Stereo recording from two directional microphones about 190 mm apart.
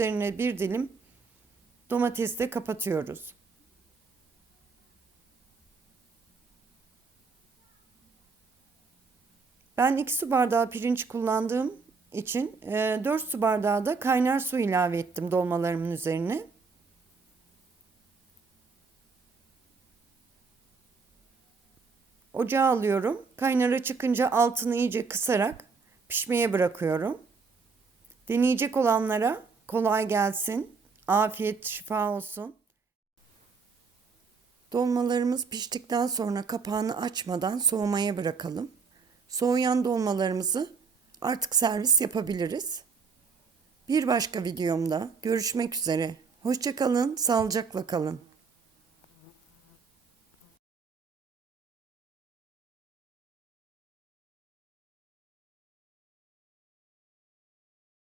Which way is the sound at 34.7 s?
20° right (ahead or behind).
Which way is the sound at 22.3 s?
10° right (ahead or behind).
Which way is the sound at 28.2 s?
10° right (ahead or behind).